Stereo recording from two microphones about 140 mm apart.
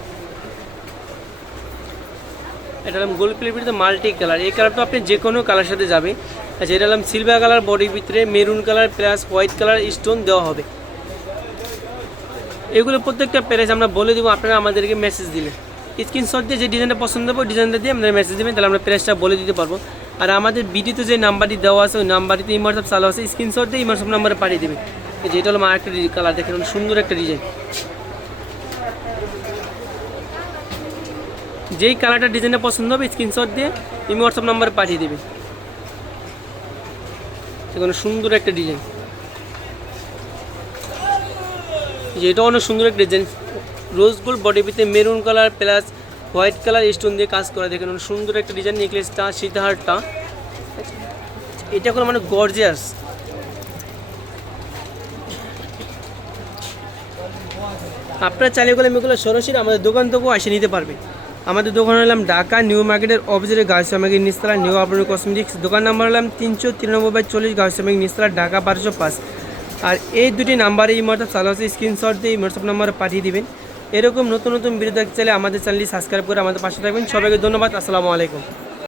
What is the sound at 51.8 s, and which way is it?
Speech, 5° left (ahead or behind).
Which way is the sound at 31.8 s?
10° right (ahead or behind).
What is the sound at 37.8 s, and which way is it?
Speech, 5° right (ahead or behind).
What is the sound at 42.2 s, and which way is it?
Speech, centre (ahead or behind).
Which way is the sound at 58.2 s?
5° left (ahead or behind).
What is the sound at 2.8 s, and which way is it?
Speech, 10° right (ahead or behind).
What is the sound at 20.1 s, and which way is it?
Speech, 5° right (ahead or behind).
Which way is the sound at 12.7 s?
10° right (ahead or behind).